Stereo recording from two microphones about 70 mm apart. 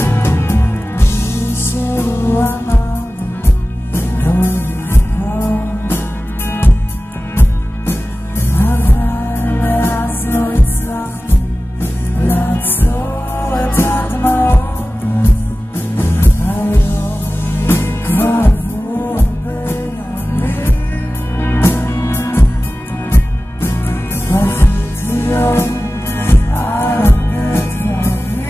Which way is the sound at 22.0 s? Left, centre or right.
Left.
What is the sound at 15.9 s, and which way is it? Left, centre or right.
Music, left.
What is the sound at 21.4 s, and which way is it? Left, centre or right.
Music, left.